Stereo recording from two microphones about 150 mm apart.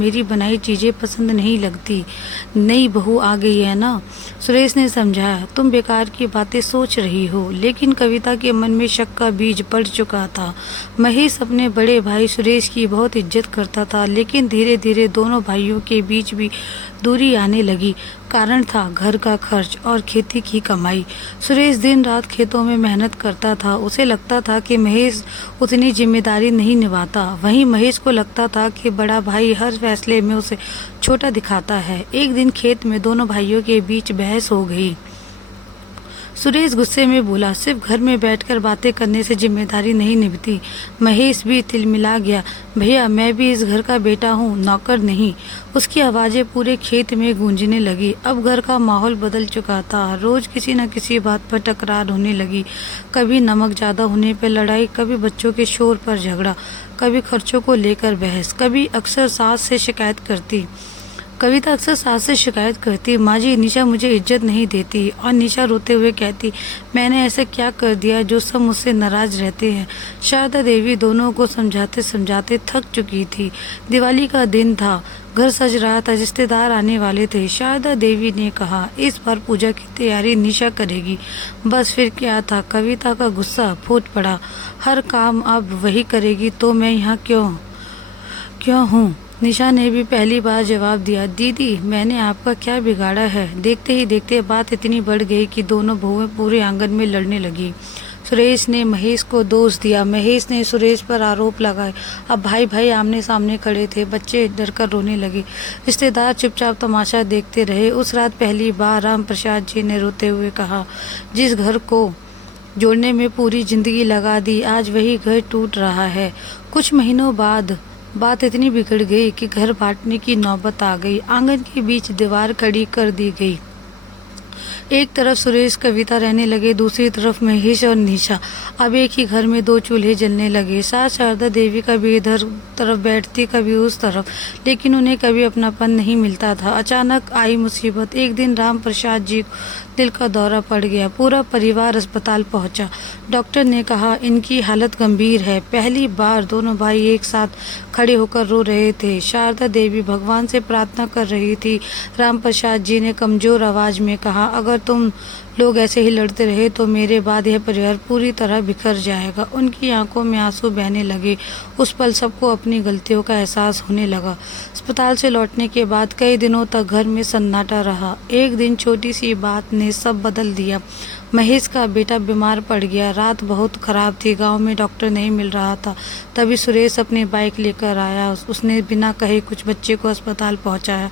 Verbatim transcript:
मेरी बनाई चीज़ें पसंद नहीं लगती, नई बहू आ गई है ना। सुरेश ने समझाया, तुम बेकार की बातें सोच रही हो। लेकिन कविता के मन में शक का बीज पड़ चुका था। महेश अपने बड़े भाई सुरेश की बहुत इज्जत करता था, लेकिन धीरे धीरे दोनों भाइयों के बीच भी दूरी आने लगी। कारण था घर का खर्च और खेती की कमाई। सुरेश दिन रात खेतों में मेहनत करता था। उसे लगता था कि महेश उतनी जिम्मेदारी नहीं निभाता। वहीं महेश को लगता था कि बड़ा भाई हर फैसले में उसे छोटा दिखाता है। एक दिन खेत में दोनों भाइयों के बीच बहस हो गई। सुरेश गुस्से में बोला, सिर्फ घर में बैठकर बातें करने से जिम्मेदारी नहीं निभती। महेश भी तिलमिला गया, भैया मैं भी इस घर का बेटा हूँ, नौकर नहीं। उसकी आवाज़ें पूरे खेत में गूंजने लगी। अब घर का माहौल बदल चुका था। रोज किसी न किसी बात पर टकरार होने लगी। कभी नमक ज़्यादा होने पर लड़ाई, कभी बच्चों के शोर पर झगड़ा, कभी खर्चों को लेकर बहस। कभी अक्सर सास से शिकायत करती कविता अक्सर सास से शिकायत करती, माँ जी निशा मुझे इज्जत नहीं देती। और निशा रोते हुए कहती, मैंने ऐसा क्या कर दिया जो सब मुझसे नाराज रहते हैं। शारदा देवी दोनों को समझाते समझाते थक चुकी थी। दिवाली का दिन था, घर सज रहा था, रिश्तेदार आने वाले थे। शारदा देवी ने कहा, इस बार पूजा की तैयारी निशा करेगी। बस फिर क्या था, कविता का गुस्सा फूट पड़ा। हर काम अब वही करेगी तो मैं यहाँ क्यों क्यों हूँ। निशा ने भी पहली बार जवाब दिया, दीदी मैंने आपका क्या बिगाड़ा है। देखते ही देखते बात इतनी बढ़ गई कि दोनों बहुएं पूरे आंगन में लड़ने लगी। सुरेश ने महेश को दोष दिया, महेश ने सुरेश पर आरोप लगाए। अब भाई भाई आमने सामने खड़े थे। बच्चे डरकर रोने लगे। रिश्तेदार चुपचाप तमाशा देखते रहे। उस रात पहली बार राम प्रसाद जी ने रोते हुए कहा, जिस घर को जोड़ने में पूरी जिंदगी लगा दी, आज वही घर टूट रहा है। कुछ महीनों बाद बात इतनी बिगड़ गई कि घर बांटने की नौबत आ गई। आंगन के बीच दीवार खड़ी कर दी गई। एक तरफ सुरेश कविता रहने लगे, दूसरी तरफ महेश और निशा। अब एक ही घर में दो चूल्हे जलने लगे। सास शारदा देवी कभी इधर तरफ बैठती, कभी उस तरफ, लेकिन उन्हें कभी अपनापन नहीं मिलता था। अचानक आई मुसीबत। एक दिन राम प्रसाद जी को दिल का दौरा पड़ गया। पूरा परिवार अस्पताल पहुंचा। डॉक्टर ने कहा इनकी हालत गंभीर है। पहली बार दोनों भाई एक साथ खड़े होकर रो रहे थे। शारदा देवी भगवान से प्रार्थना कर रही थी। राम प्रसाद जी ने कमजोर आवाज में कहा, अगर तुम लोग ऐसे ही लड़ते रहे तो मेरे बाद यह परिवार पूरी तरह बिखर जाएगा। उनकी आंखों में आंसू बहने लगे। उस पल सबको अपनी गलतियों का एहसास होने लगा। अस्पताल से लौटने के बाद कई दिनों तक घर में सन्नाटा रहा। एक दिन छोटी सी बात ने सब बदल दिया। महेश का बेटा बीमार पड़ गया। रात बहुत खराब थी। गांव में डॉक्टर नहीं मिल रहा था। तभी सुरेश अपनी बाइक लेकर आया। उसने बिना कहे कुछ बच्चे को अस्पताल पहुंचाया।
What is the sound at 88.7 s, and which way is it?
Speech, 55° left (ahead or behind).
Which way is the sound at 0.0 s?
50° left (ahead or behind).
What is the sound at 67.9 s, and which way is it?
A woman's voice, 55° left (ahead or behind).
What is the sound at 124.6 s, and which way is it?
Speech, 55° left (ahead or behind).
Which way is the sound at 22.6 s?
50° left (ahead or behind).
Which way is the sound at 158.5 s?
55° left (ahead or behind).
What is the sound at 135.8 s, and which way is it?
Speech, 55° left (ahead or behind).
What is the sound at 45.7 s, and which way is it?
Speech, 55° left (ahead or behind).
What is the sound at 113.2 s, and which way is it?
Speech, 55° left (ahead or behind).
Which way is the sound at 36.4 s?
55° left (ahead or behind).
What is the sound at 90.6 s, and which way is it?
Speech, 55° left (ahead or behind).